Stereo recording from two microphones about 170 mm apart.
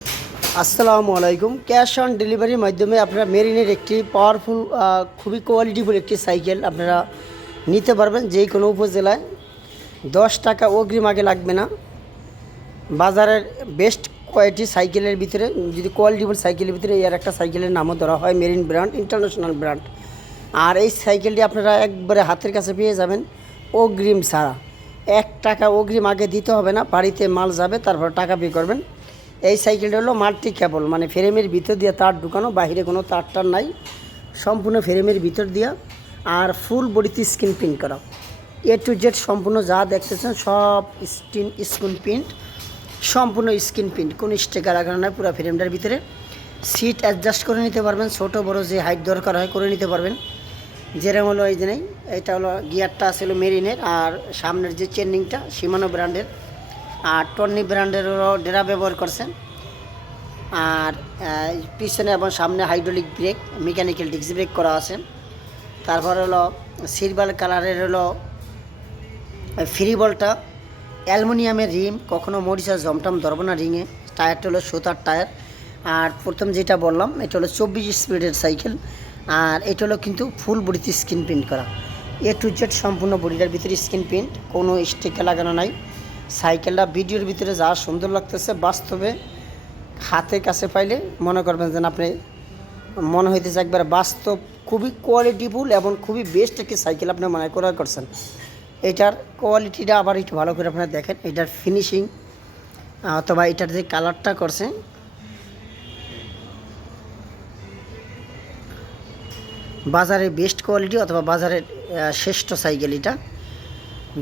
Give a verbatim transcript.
আসসালামু আলাইকুম। Cash on ডেলিভারির মাধ্যমে আপনারা মেরিনের একটি পাওয়ারফুল খুবই কোয়ালিটিফুল একটি সাইকেল আপনারা নিতে পারবেন যে কোনো উপজেলায়। দশ টাকা অগ্রিম আগে লাগবে না। বাজারের বেস্ট কোয়ালিটি সাইকেলের ভিতরে যদি কোয়ালিটিফুল সাইকেলের ভিতরে এর একটা সাইকেলের নামও ধরা হয় মেরিন ব্র্যান্ড, ইন্টারন্যাশনাল ব্র্যান্ড। আর এই সাইকেলটি আপনারা একবারে হাতের কাছে পেয়ে যাবেন অগ্রিম ছাড়া। এক টাকা অগ্রিম আগে দিতে হবে না, বাড়িতে মাল যাবে তারপর টাকা পে করবেন। এই সাইকেলটা হলো মাল্টি কেবল, মানে ফ্রেমের ভিতর দিয়ে তার ঢুকানো, বাইরে কোনো তার টার নাই, সম্পূর্ণ ফ্রেমের ভিতর দিয়া আর ফুল বডিতে স্ক্রিন প্রিন্ট করা। এ টু জেড সম্পূর্ণ যা দেখতেছেন সব স্ক্রিন স্ক্রিন প্রিন্ট, সম্পূর্ণ স্ক্রিন প্রিন্ট, কোনো স্টিকার লাগানো নয় পুরো ফ্রেমটার ভিতরে। সিট অ্যাডজাস্ট করে নিতে পারবেন, ছোটো বড়ো যে হাইট দরকার হয় করে নিতে পারবেন। যেরকম হলো এই যে নেই, এটা হলো গিয়ারটা ছিল মেরিনের, আর সামনের যে চেনিংটা শিমানো ব্র্যান্ডের, আর টর্নি ব্র্যান্ডেরও ডেরা ব্যবহার করছেন। আর পিছনে এবং সামনে hydraulic break, mechanical disc brake করা আছে। তারপর হলো সিলভার কালারের হলো ফ্রি বলটা, অ্যালুমিনিয়ামের রিম, কখনো মরিচা জমটম ধরবো না রিংয়ে। টায়ারটা হলো সুতার টায়ার। আর প্রথম যেটা বললাম এটা হলো চব্বিশ স্পিডের সাইকেল, আর এটা হলো কিন্তু ফুল বডিতে স্ক্রিন প্রিন্ট করা। এ টু জেড সম্পূর্ণ বডিটার ভিতরে স্ক্রিন প্রিন্ট, কোনো স্টিকার লাগানো নাই। সাইকেলটা ভিডিওর ভিতরে যা সুন্দর লাগতেছে, বাস্তবে হাতের কাছে পাইলে মনে করবেন যেন আপনি মনে হইতেছে একবার বাস্তব খুবই কোয়ালিটিফুল এবং খুবই বেস্ট একটি সাইকেল আপনি মনে ক্রয় করছেন। এটার কোয়ালিটিটা আবার একটু ভালো করে আপনারা দেখেন, এটার ফিনিশিং অথবা এটার যে কালারটা করছে, বাজারের বেস্ট কোয়ালিটি অথবা বাজারের শ্রেষ্ঠ সাইকেল এটা।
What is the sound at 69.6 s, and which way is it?
Speech, centre (ahead or behind).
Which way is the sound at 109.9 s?
Centre (ahead or behind).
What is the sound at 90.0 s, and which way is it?
Speech, 5° left (ahead or behind).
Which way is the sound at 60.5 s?
Centre (ahead or behind).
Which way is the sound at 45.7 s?
10° left (ahead or behind).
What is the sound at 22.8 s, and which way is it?
Speech, 5° left (ahead or behind).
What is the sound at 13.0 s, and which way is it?
A woman's voice, centre (ahead or behind).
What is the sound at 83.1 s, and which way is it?
Speech, 5° left (ahead or behind).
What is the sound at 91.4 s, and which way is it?
Speech, 10° left (ahead or behind).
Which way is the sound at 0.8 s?
5° left (ahead or behind).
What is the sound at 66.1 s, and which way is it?
Speech, 5° right (ahead or behind).